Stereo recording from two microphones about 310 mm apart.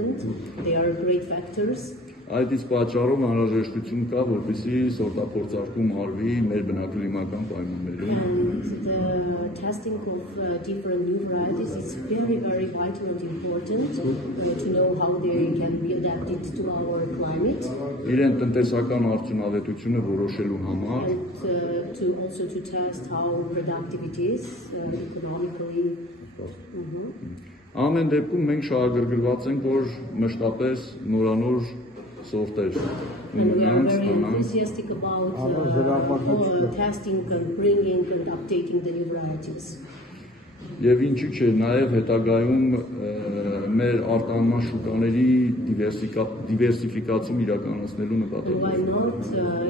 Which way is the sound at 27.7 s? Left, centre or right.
Centre.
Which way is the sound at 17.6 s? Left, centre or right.
Centre.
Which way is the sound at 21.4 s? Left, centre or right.
Left.